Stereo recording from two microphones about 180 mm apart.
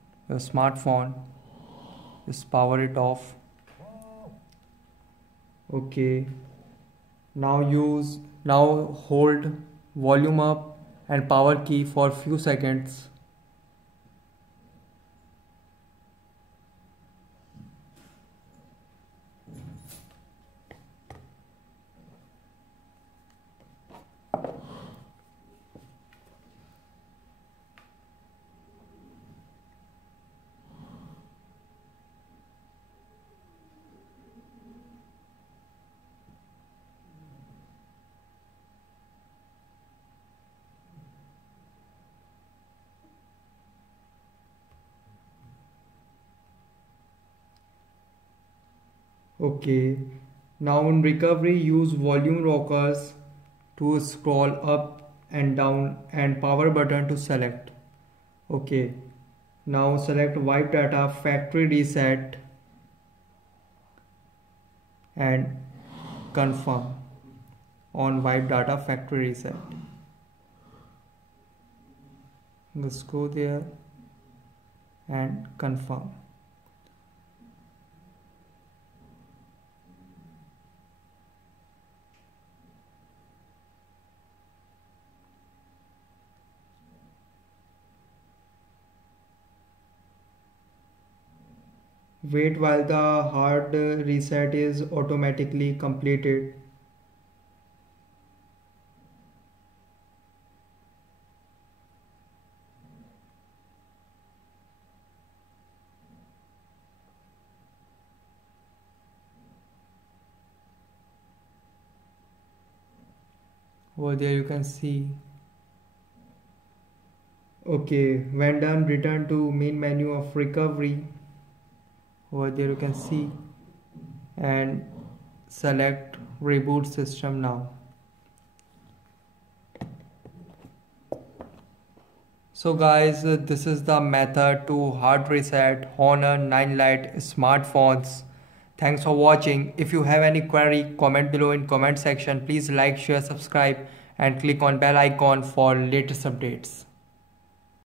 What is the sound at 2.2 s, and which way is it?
Speech, 45° right (ahead or behind).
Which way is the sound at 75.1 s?
35° right (ahead or behind).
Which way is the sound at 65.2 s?
40° right (ahead or behind).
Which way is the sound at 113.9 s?
35° right (ahead or behind).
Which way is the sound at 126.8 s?
35° right (ahead or behind).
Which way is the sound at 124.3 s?
35° right (ahead or behind).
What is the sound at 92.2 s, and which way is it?
Speech, 45° right (ahead or behind).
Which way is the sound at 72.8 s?
35° right (ahead or behind).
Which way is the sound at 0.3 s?
45° right (ahead or behind).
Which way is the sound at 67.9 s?
35° right (ahead or behind).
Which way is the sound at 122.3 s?
35° right (ahead or behind).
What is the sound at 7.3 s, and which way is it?
Mantra, 40° right (ahead or behind).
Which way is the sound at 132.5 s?
35° right (ahead or behind).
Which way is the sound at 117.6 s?
50° right (ahead or behind).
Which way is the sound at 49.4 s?
45° right (ahead or behind).